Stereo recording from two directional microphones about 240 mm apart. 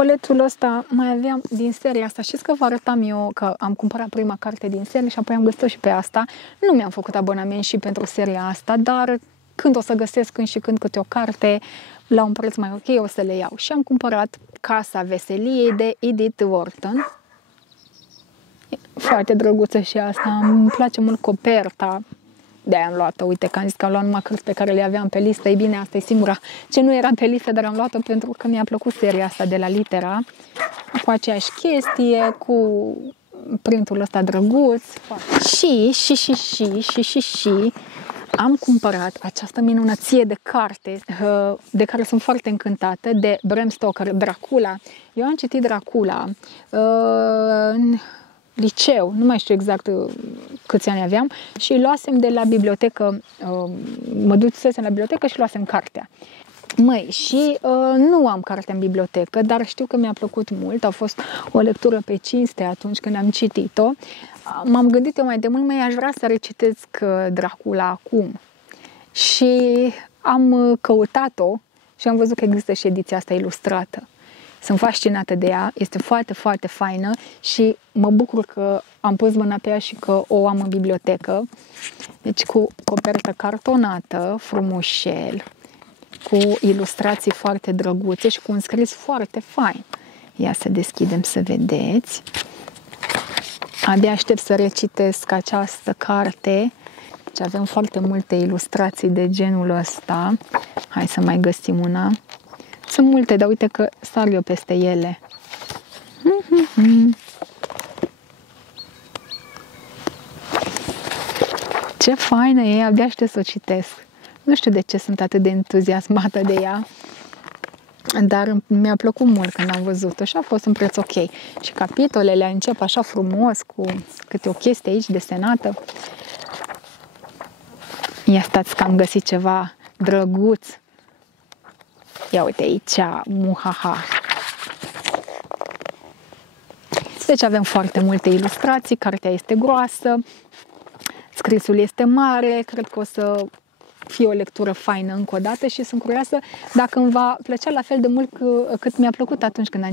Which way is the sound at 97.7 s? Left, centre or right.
Centre.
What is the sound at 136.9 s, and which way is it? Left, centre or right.
Speech, centre.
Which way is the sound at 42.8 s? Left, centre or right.
Centre.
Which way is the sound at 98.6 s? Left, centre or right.
Centre.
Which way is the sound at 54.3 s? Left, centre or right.
Centre.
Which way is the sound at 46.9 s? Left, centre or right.
Left.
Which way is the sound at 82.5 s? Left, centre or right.
Left.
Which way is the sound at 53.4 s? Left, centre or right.
Left.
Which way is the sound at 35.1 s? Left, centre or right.
Centre.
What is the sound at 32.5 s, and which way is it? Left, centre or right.
Speech, left.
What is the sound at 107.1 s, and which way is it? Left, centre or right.
Walk, centre.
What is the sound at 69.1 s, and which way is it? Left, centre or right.
Speech, centre.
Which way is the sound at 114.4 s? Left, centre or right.
Centre.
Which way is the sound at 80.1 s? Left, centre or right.
Left.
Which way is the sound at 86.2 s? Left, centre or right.
Centre.